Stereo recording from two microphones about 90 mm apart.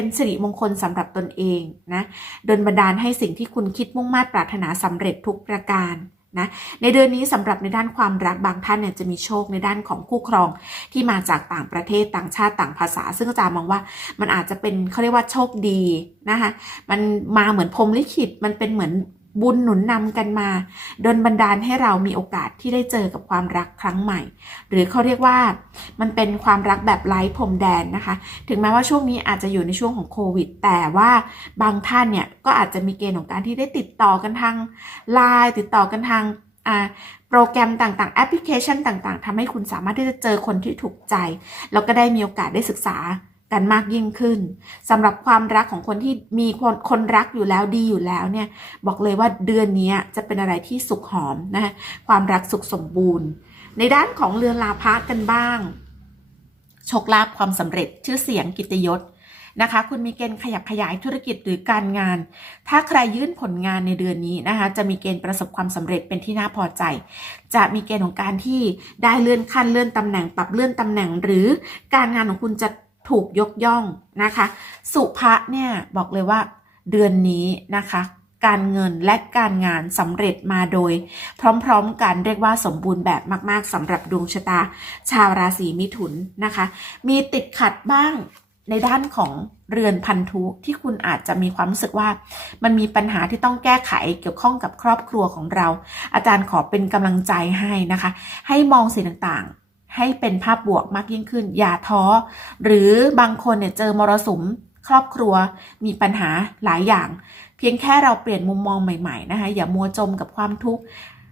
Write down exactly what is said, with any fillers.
เป็นสิริมงคลสำหรับตนเองนะดลบันดาลให้สิ่งที่คุณคิดมุ่งมั่นปรารถนาสำเร็จทุกประการนะในเดือนนี้สำหรับในด้านความรักบางท่านเนี่ยจะมีโชคในด้านของคู่ครองที่มาจากต่างประเทศต่างชาติต่างภาษาซึ่งอาจารย์มองว่ามันอาจจะเป็นเขาเรียกว่าโชคดีนะคะมันมาเหมือนพรหมลิขิตมันเป็นเหมือนบุญหนุนนำกันมาดลบันดาลให้เรามีโอกาสที่ได้เจอกับความรักครั้งใหม่หรือเขาเรียกว่ามันเป็นความรักแบบไร้พรมแดนนะคะถึงแม้ว่าช่วงนี้อาจจะอยู่ในช่วงของโควิดแต่ว่าบางท่านเนี่ยก็อาจจะมีเกณฑ์ของการที่ได้ติดต่อกันทางไลน์ติดต่อกันทางอ่าโปรแกรมต่างๆแอปพลิเคชันต่างๆทำให้คุณสามารถที่จะเจอคนที่ถูกใจแล้วก็ได้มีโอกาสได้ศึกษากันมากยิ่งขึ้นสำหรับความรักของคนที่มีคนคนรักอยู่แล้วดีอยู่แล้วเนี่ยบอกเลยว่าเดือนนี้จะเป็นอะไรที่สุขหอมนะคะความรักสุขสมบูรณ์ในด้านของเรือนลาภะกันบ้างโชคลาภความสำเร็จชื่อเสียงกิตติยศนะคะคุณมีเกณฑ์ขยับขยายธุรกิจหรือการงานถ้าใครยื่นผลงานในเดือนนี้นะคะจะมีเกณฑ์ประสบความสำเร็จเป็นที่น่าพอใจจะมีเกณฑ์ของการที่ได้เลื่อนขั้นเลื่อนตำแหน่งปรับเลื่อนตำแหน่งหรือการงานของคุณจะถูกยกย่องนะคะสุภะเนี่ยบอกเลยว่าเดือนนี้นะคะการเงินและการงานสำเร็จมาโดยพร้อมๆกันเรียกว่าสมบูรณ์แบบมากๆสำหรับดวงชะตาชาวราศีมิถุนนะคะมีติดขัดบ้างในด้านของเรือนพันธุที่คุณอาจจะมีความรู้สึกว่ามันมีปัญหาที่ต้องแก้ไขเกี่ยวข้องกับครอบครัวของเราอาจารย์ขอเป็นกำลังใจให้นะคะให้มองสิ่งต่างๆให้เป็นภาพบวกมากยิ่งขึ้นอย่าท้อหรือบางคนเนี่ยเจอมรสุมครอบครัวมีปัญหาหลายอย่างเพียงแค่เราเปลี่ยนมุมมองใหม่ๆนะคะอย่ามัวจมกับความทุกข์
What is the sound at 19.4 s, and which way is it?
A woman's voice, 20° right (ahead or behind).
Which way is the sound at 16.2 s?
30° right (ahead or behind).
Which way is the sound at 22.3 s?
25° right (ahead or behind).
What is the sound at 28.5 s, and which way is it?
A woman's voice, 20° right (ahead or behind).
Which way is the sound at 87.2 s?
40° right (ahead or behind).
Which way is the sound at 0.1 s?
20° right (ahead or behind).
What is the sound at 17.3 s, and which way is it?
A woman's voice, 15° right (ahead or behind).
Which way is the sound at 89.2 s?
30° right (ahead or behind).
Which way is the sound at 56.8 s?
15° right (ahead or behind).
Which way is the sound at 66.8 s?
20° right (ahead or behind).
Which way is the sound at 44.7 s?
25° right (ahead or behind).